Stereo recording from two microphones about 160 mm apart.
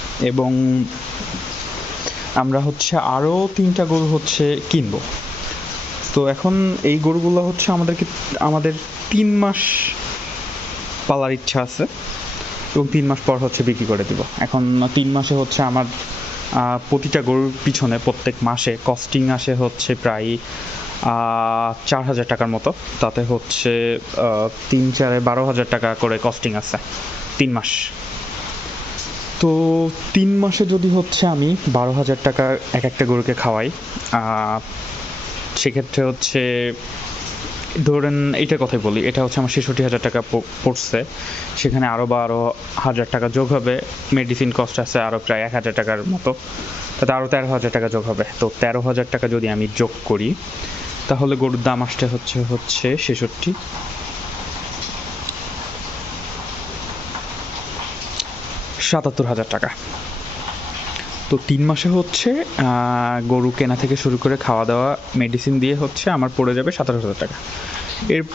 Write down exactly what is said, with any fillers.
এবং আমরা হচ্ছে আরও তিনটা গরু হচ্ছে কিনবো। তো এখন এই গরুগুলো হচ্ছে আমাদেরকে আমাদের তিন মাস পালার ইচ্ছা আছে এবং তিন মাস পর হচ্ছে বিক্রি করে দিব। এখন তিন মাসে হচ্ছে আমার প্রতিটা গরুর পিছনে প্রত্যেক মাসে কস্টিং আসে হচ্ছে প্রায় চার হাজার টাকার মতো। তাতে হচ্ছে তিন চারে বারো হাজার টাকা করে কস্টিং আছে তিন মাস। তো তিন মাসে যদি হচ্ছে আমি বারো হাজার টাকা এক একটা গরুকে খাওয়াই, সেক্ষেত্রে হচ্ছে ধরেন এইটার কথাই বলি, এটা হচ্ছে আমার ছেষট্টি হাজার টাকা পড়ছে। সেখানে আরও বারো হাজার টাকা যোগ হবে, মেডিসিন কস্ট আছে আরও প্রায় এক হাজার টাকার মতো, তাতে আরও তেরো হাজার টাকা যোগ হবে। তো তেরো হাজার টাকা যদি আমি যোগ করি তাহলে গরুর দাম আসতে হচ্ছে হচ্ছে ছেষট্টি সাতাত্তর হাজার টাকা। তো তিন মাসে হচ্ছে গরু কেনা থেকে শুরু করে খাওয়া দাওয়া মেডিসিন দিয়ে হচ্ছে আমার পড়ে যাবে সাতাশ হাজার টাকা। এর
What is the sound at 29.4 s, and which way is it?
Speech, centre (ahead or behind).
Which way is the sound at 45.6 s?
10° right (ahead or behind).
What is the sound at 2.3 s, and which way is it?
Speech, 5° right (ahead or behind).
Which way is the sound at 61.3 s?
Centre (ahead or behind).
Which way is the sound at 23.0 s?
Centre (ahead or behind).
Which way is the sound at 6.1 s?
5° right (ahead or behind).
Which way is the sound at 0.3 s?
5° left (ahead or behind).